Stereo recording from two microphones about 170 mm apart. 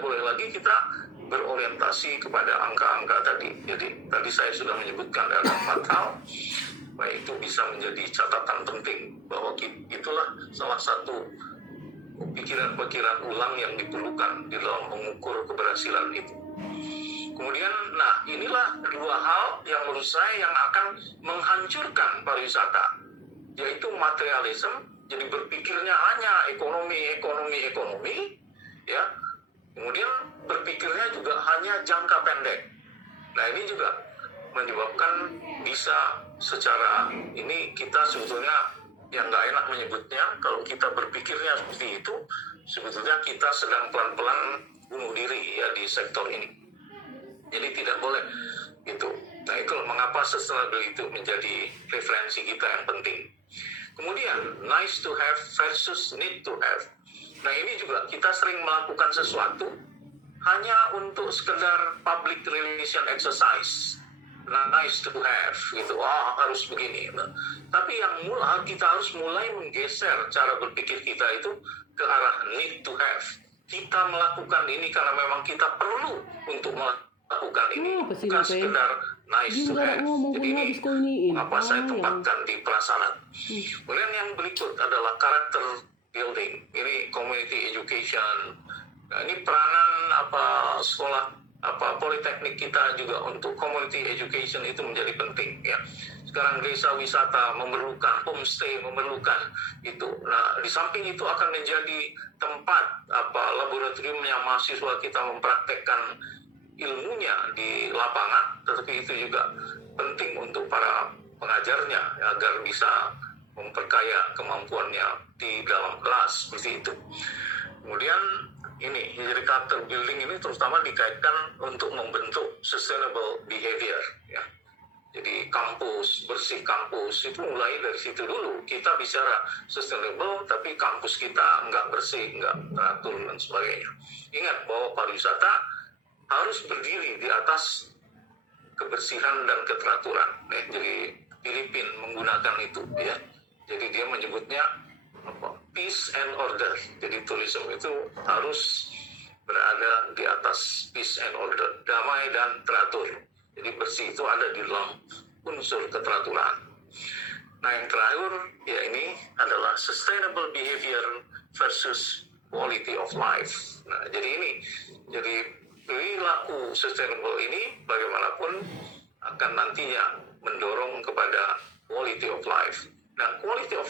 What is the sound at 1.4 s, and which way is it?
A man's voice, 10° right (ahead or behind).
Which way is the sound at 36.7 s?
10° right (ahead or behind).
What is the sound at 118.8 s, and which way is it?
Speech, 10° right (ahead or behind).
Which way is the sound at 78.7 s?
10° right (ahead or behind).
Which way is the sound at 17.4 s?
10° right (ahead or behind).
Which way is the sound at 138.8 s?
10° right (ahead or behind).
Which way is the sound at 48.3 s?
90° left.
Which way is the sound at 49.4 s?
10° right (ahead or behind).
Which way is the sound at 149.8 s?
10° right (ahead or behind).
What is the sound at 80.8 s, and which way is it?
Speech, 65° left (ahead or behind).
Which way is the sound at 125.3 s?
10° right (ahead or behind).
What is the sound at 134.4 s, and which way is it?
Speech, 10° right (ahead or behind).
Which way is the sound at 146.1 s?
10° right (ahead or behind).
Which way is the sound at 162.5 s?
10° right (ahead or behind).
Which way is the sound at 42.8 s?
10° right (ahead or behind).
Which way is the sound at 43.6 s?
15° right (ahead or behind).